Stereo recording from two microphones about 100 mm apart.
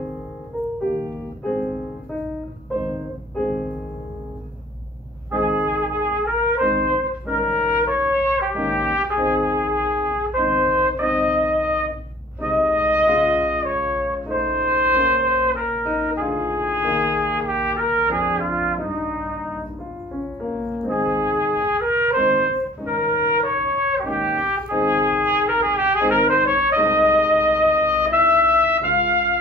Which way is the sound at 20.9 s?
20° right (ahead or behind).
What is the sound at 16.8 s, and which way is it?
Trumpet, 20° right (ahead or behind).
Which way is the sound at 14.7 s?
15° right (ahead or behind).